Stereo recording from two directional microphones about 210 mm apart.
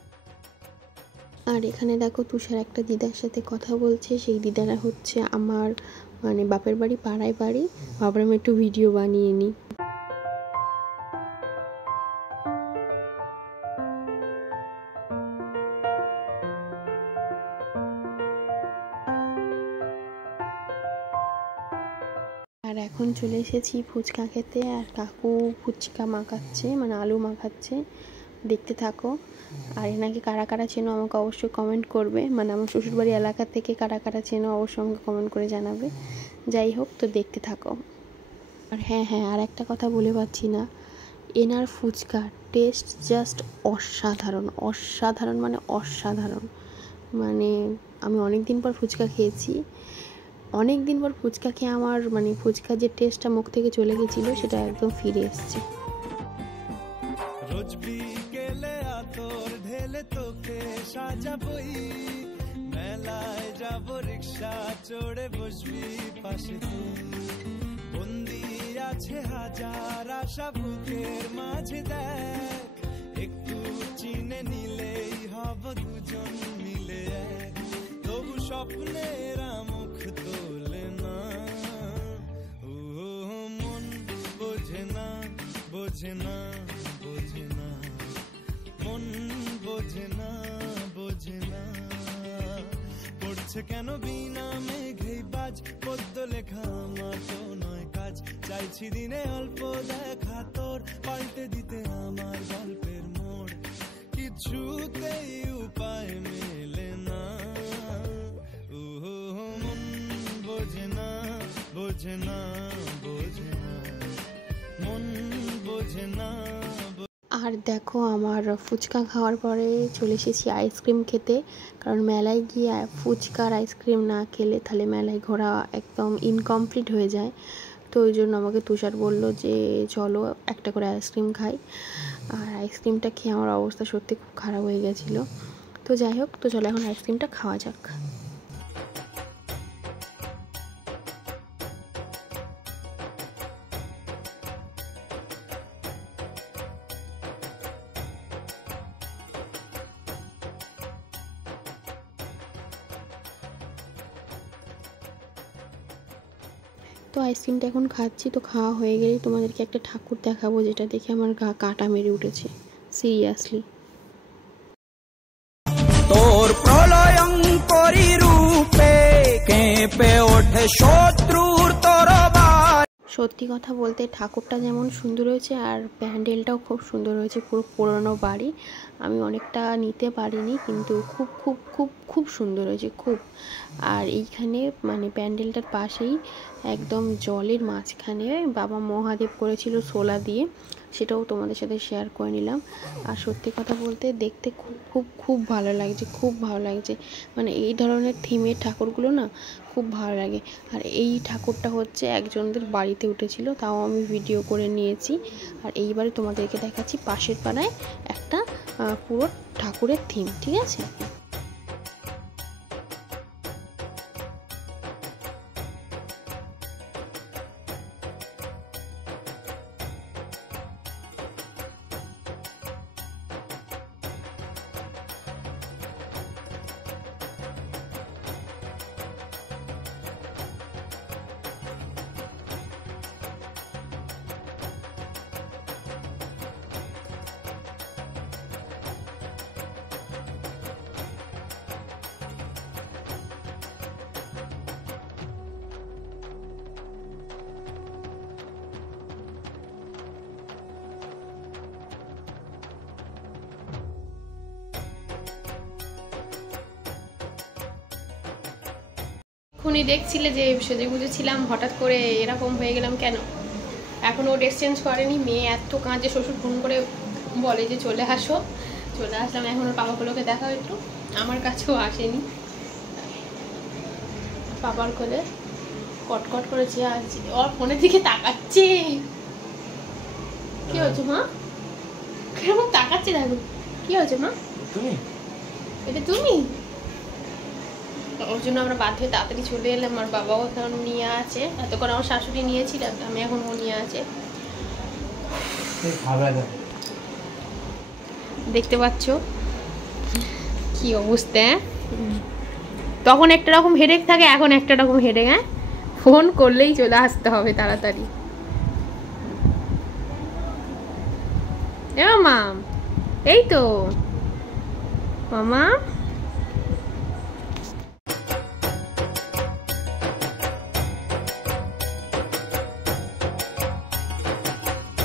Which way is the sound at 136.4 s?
5° left (ahead or behind).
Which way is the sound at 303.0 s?
Centre (ahead or behind).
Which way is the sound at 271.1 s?
5° right (ahead or behind).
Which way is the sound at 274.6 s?
5° right (ahead or behind).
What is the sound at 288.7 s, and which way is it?
A woman's voice, centre (ahead or behind).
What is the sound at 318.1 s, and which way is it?
Music, centre (ahead or behind).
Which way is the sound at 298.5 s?
5° right (ahead or behind).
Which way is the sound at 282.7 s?
10° right (ahead or behind).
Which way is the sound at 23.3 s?
10° right (ahead or behind).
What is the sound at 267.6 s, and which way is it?
A woman's voice, 5° right (ahead or behind).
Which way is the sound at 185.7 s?
20° right (ahead or behind).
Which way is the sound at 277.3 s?
5° right (ahead or behind).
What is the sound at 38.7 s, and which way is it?
Speech, 30° right (ahead or behind).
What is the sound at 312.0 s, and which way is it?
A woman's voice, 15° left (ahead or behind).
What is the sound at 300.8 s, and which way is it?
A woman's voice, centre (ahead or behind).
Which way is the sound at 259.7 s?
5° right (ahead or behind).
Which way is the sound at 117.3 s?
15° right (ahead or behind).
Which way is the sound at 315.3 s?
5° left (ahead or behind).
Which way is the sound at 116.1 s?
Centre (ahead or behind).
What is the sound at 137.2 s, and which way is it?
Speech, 15° right (ahead or behind).